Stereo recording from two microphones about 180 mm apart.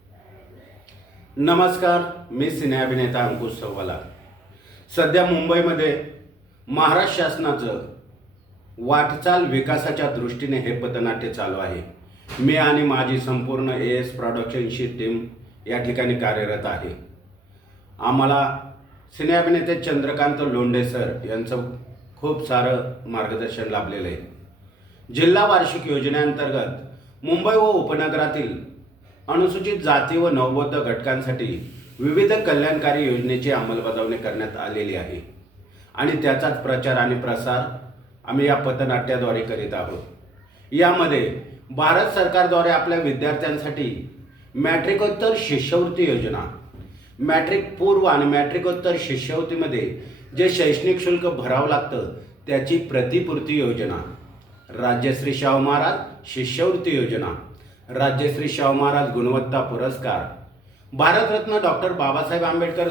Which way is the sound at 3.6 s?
10° left (ahead or behind).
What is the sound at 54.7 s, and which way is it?
A man's voice, 20° left (ahead or behind).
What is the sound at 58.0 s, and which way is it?
Speech, 20° left (ahead or behind).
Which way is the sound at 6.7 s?
20° left (ahead or behind).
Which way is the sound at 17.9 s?
20° left (ahead or behind).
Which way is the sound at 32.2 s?
20° left (ahead or behind).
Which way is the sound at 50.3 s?
20° left (ahead or behind).